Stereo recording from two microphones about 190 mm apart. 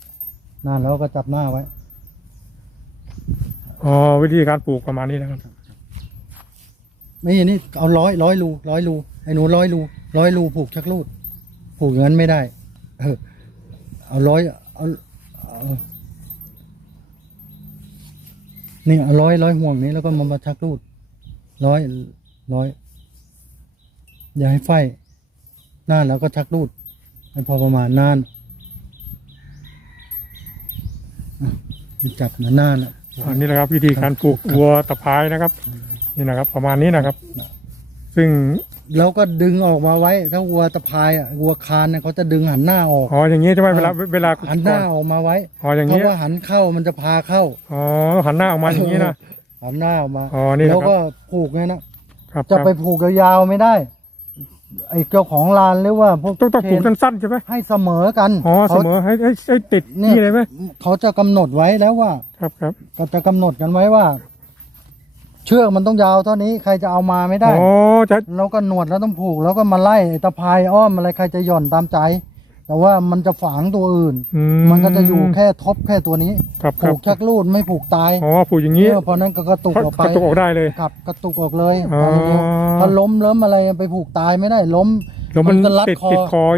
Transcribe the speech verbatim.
นานแล้วก็จับหน้าไว้อ๋อวิธีการปลูกประมาณนี้นะครับไม่นี่เอาร้อยร้อยรูร้อยรูไอ้หนูร้อยรูร้อยรูผูกชักรูดผูกอย่างนั้นไม่ได้เออเอาร้อยเอาเอานี่เอาร้อยร้อยห่วงนี้แล้วก็มามาชักรูดร้อยร้อยอย่าให้ไฟนานแล้วก็ชักรูดให้พอประมาณนานจับนานแล้วอันนี้แหละครับวิธีการปลูกวัวตะไคร้นะครับนี่นะครับประมาณนี้นะครับซึ่งเราก็ดึงออกมาไว้ถ้าวัวตะไคร้อ่ะวัวคานเนี่ยเขาจะดึงหันหน้าออกอ๋ออย่างนี้ใช่ไหมเวลาเวลาหันหน้าออกมาไว้อ๋ออย่างนี้เพราะว่าหันเข้ามันจะพาเข้าอ๋อหันหน้าออกมาอย่างนี้นะหันหน้าออกมาอ๋อนี่แล้วก็ผูกไงนะจะไปผูกยาวไม่ได้ไอ้เจ้าของลานหรือว่าพวกต้องต้องผูกสั้นๆใช่ไหมให้เสมอกันอ๋อเสมอให้ให้ให้ติดนี่เลยไหมเขาจะกำหนดไว้แล้วว่าครับครับก็จะกำหนดกันไว้ว่าเชือกมันต้องยาวเท่านี้ใครจะเอามาไม่ได้อ๋อจะแล้วก็หนวดแล้วต้องผูกแล้วก็มาไล่ตะไคร้อ้อมอะไรใครจะหย่อนตามใจแต่ว่ามันจะฝังตัวอื่นมันก็จะอยู่แค่ทบแค่ตัวนี้ผูกชักรูดไม่ผูกตายอ๋อผูกอย่างนี้เพราะนั้นก็กระตุกออกไปกระตุกออกได้เลยครับกระตุกออกเลยถ้าล้มเล้มอะไรไปผูกตายไม่ได้ล้มมันจะรัดคอ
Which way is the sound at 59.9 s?
20° right (ahead or behind).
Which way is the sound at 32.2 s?
55° right (ahead or behind).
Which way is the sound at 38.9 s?
55° right (ahead or behind).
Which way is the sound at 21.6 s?
50° right (ahead or behind).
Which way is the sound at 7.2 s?
50° right (ahead or behind).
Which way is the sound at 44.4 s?
55° right (ahead or behind).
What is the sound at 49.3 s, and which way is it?
Speech, 45° right (ahead or behind).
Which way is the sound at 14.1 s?
50° right (ahead or behind).